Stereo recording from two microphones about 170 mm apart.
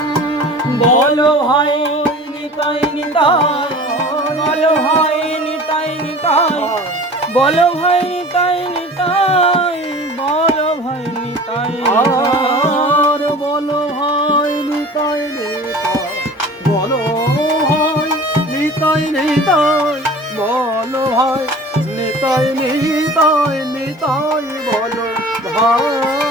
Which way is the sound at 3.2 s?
35° left (ahead or behind).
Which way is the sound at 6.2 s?
40° left (ahead or behind).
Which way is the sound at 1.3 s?
25° left (ahead or behind).